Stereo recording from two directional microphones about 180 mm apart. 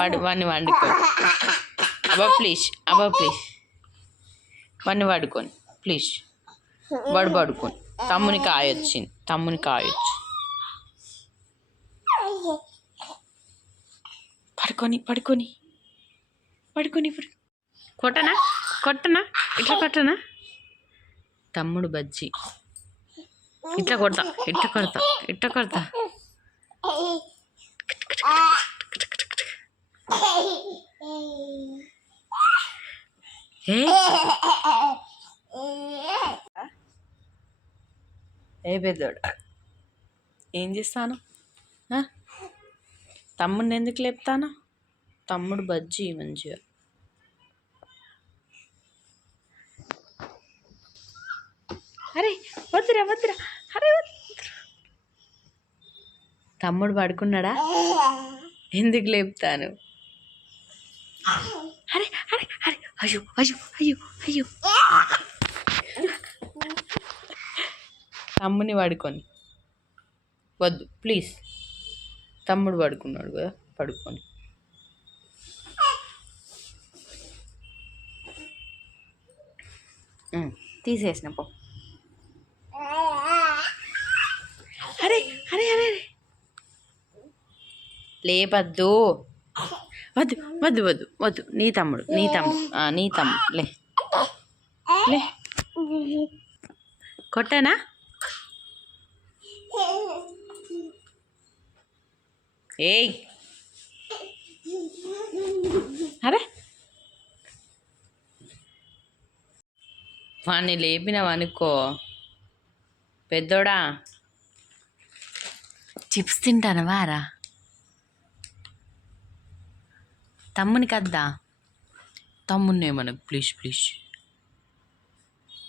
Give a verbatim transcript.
వాడు వాడిని వండుకో అబ్బా ప్లీజ్ అబ్బా ప్లీజ్ వాడిని వాడుకోని ప్లీజ్ వాడు పడుకోని తమ్ముని కాయ వచ్చింది తమ్ముని కాయ వచ్చి పడుకొని పడుకొని పడుకొని కొట్టనా కొట్టనా ఇట్లా కొట్టనా తమ్ముడు బజ్జి ఇట్లా కొడతా ఇట్లా కొడతా ఇట్లా కొడతా ఏ పెద్దోడు ఏం చేస్తాను తమ్ముడిని ఎందుకు లేపుతాను తమ్ముడు బజ్జి మంచిగా అరే వద్దురా వద్దురా అరే తమ్ముడు పడుకున్నాడా ఎందుకు లేపుతాను అరే అరే అరే అయ్యో అయ్యో అయ్యో అయ్యో తమ్ముని పడుకొని వద్దు ప్లీజ్ తమ్ముడు పడుకున్నాడు కదా పడుకొని తీసేసిన పో అరే అరే అరే లేపద్దు వద్దు వద్దు వద్దు వద్దు నీ తమ్ముడు నీ తమ్ముడు నీ తమ్ముడు లే లే కొట్టానా ఏయ్ అరే వాడిని లేపినవనుకో పెద్దోడా చిప్స్ తింటానవారా తమ్ముని కద్దా తమ్ముని ఏమనకు ప్లీజ్ ప్లీజ్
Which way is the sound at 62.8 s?
5° right (ahead or behind).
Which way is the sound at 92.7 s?
5° left (ahead or behind).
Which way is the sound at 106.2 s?
Centre (ahead or behind).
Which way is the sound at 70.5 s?
Centre (ahead or behind).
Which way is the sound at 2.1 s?
Centre (ahead or behind).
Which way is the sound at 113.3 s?
5° left (ahead or behind).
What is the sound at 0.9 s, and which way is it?
Laughter, 20° right (ahead or behind).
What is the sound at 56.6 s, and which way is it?
Speech, centre (ahead or behind).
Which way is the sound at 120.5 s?
5° left (ahead or behind).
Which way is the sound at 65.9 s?
10° right (ahead or behind).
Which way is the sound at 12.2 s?
20° right (ahead or behind).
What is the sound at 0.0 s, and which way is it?
A man's voice, 5° right (ahead or behind).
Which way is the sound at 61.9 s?
Centre (ahead or behind).